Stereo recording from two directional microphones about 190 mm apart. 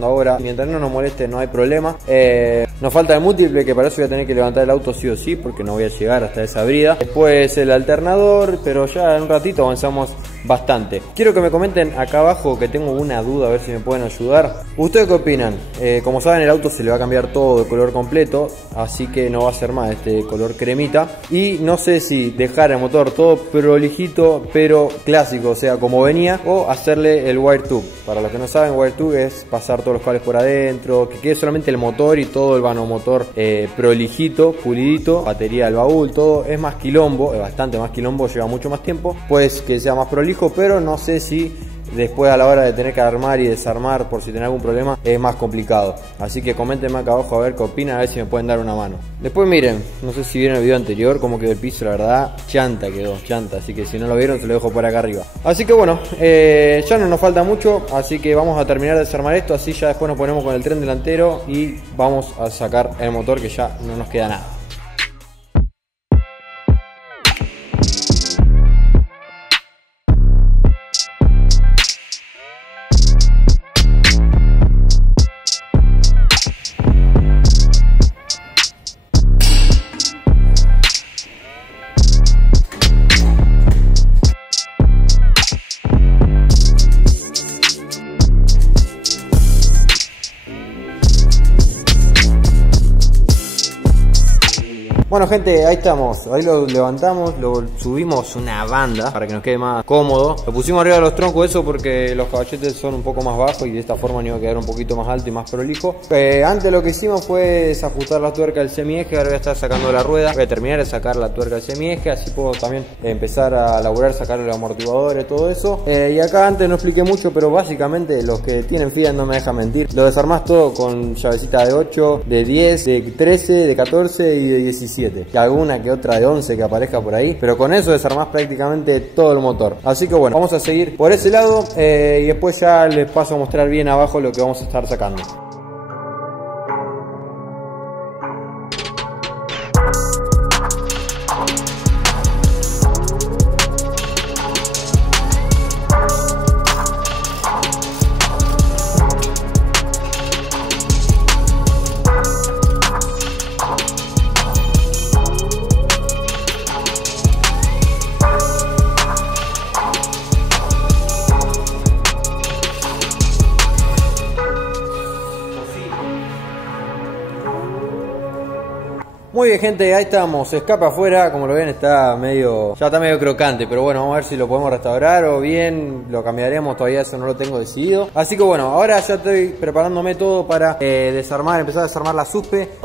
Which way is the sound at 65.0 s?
Centre (ahead or behind).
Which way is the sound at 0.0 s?
15° right (ahead or behind).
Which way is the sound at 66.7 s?
5° right (ahead or behind).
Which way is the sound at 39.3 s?
20° right (ahead or behind).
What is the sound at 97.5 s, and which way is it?
Speech, centre (ahead or behind).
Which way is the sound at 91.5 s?
Centre (ahead or behind).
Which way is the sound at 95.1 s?
15° right (ahead or behind).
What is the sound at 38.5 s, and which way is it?
Speech, centre (ahead or behind).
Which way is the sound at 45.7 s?
15° right (ahead or behind).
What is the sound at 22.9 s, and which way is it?
Speech, 5° right (ahead or behind).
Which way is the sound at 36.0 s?
20° right (ahead or behind).